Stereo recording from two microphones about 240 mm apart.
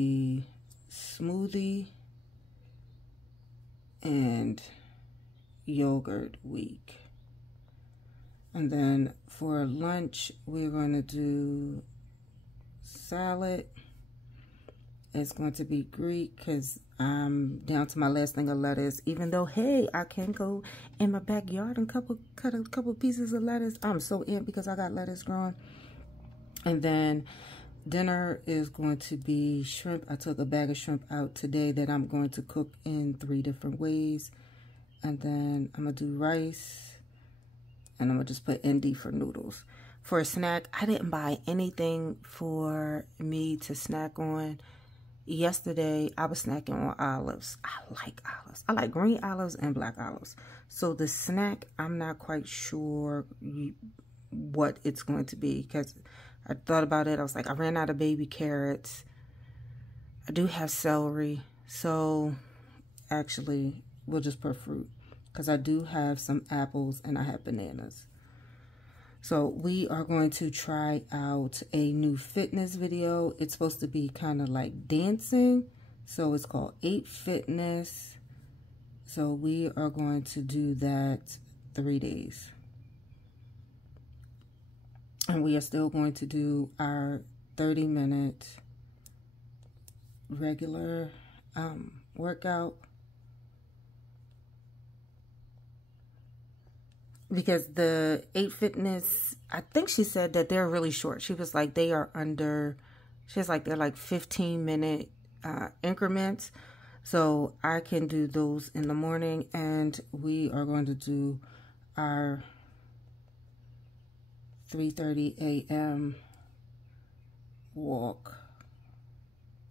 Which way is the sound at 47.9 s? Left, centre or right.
Centre.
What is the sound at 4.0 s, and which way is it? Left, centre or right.
Speech, left.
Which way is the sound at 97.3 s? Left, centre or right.
Centre.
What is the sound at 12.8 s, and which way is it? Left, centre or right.
Speech, left.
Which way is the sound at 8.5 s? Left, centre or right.
Left.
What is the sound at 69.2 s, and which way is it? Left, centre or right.
Speech, centre.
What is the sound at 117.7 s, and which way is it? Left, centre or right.
Speech, left.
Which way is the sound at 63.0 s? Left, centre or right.
Centre.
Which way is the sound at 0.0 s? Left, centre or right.
Left.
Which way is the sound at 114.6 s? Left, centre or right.
Left.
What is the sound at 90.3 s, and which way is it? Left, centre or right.
Speech, left.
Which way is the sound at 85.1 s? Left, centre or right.
Left.